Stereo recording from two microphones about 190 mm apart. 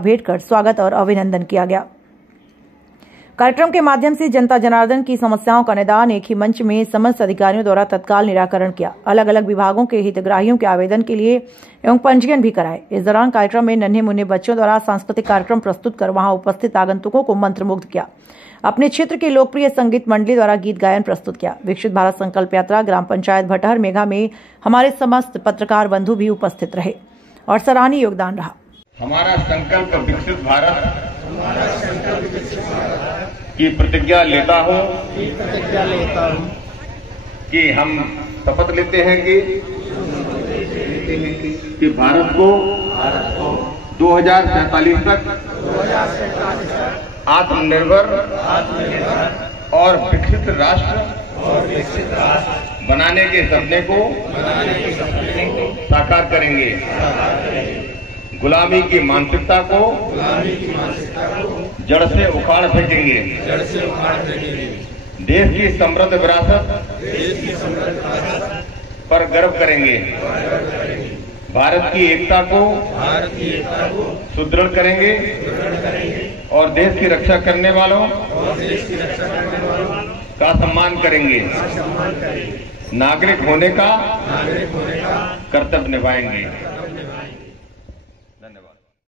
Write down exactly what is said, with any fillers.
भेंट कर स्वागत और अभिनंदन किया गया। कार्यक्रम के माध्यम से जनता जनार्दन की समस्याओं का निदान एक ही मंच में समस्त अधिकारियों द्वारा तत्काल निराकरण किया। अलग अलग विभागों के हितग्राहियों के आवेदन के लिए एवं पंजीयन भी कराए। इस दौरान कार्यक्रम में नन्हे मुन्ने बच्चों द्वारा सांस्कृतिक कार्यक्रम प्रस्तुत कर वहां उपस्थित आगंतुकों को मंत्रमुग्ध किया। अपने क्षेत्र के लोकप्रिय संगीत मंडली द्वारा गीत गायन प्रस्तुत किया। विकसित भारत संकल्प यात्रा ग्राम पंचायत भटहर मेघा में हमारे समस्त पत्रकार बंधु भी उपस्थित रहे और सराहनीय योगदान रहा। हमारा संकल्प विकसित भारत की प्रतिज्ञा लेता हूँ प्रतिज्ञा लेता हूँ कि हम शपथ लेते हैं कि कि भारत को भारत को दो हजार सैतालीस तक आत्मनिर्भर आत्मनिर्भर और विकसित राष्ट्र और विकसित राष्ट्र बनाने के सपने को बनाने के सपने को साकार करेंगे साकार करेंगे। गुलामी की मानसिकता को गुलामी की मानसिकता को जड़ से उखाड़ फेंकेंगे जड़ से उखाड़ फेंकेंगे। देश की समृद्ध विरासत देश की समृद्ध विरासत पर गर्व करेंगे भारत की एकता को भारत की एकता को सुदृढ़ करेंगे सुदृढ़ करेंगे और देश की रक्षा करने वालों और देश की रक्षा करने वालों का सम्मान करेंगे सम्मान करेंगे। नागरिक होने का नागरिक होने का कर्तव्य निभाएंगे।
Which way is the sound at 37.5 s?
55° right (ahead or behind).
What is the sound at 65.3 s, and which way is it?
A man's voice, 40° left (ahead or behind).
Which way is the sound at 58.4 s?
50° left (ahead or behind).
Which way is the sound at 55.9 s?
50° left (ahead or behind).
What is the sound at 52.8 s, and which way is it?
A man's voice, 55° left (ahead or behind).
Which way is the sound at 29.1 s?
60° left (ahead or behind).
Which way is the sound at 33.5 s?
5° left (ahead or behind).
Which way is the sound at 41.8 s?
55° right (ahead or behind).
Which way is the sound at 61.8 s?
35° left (ahead or behind).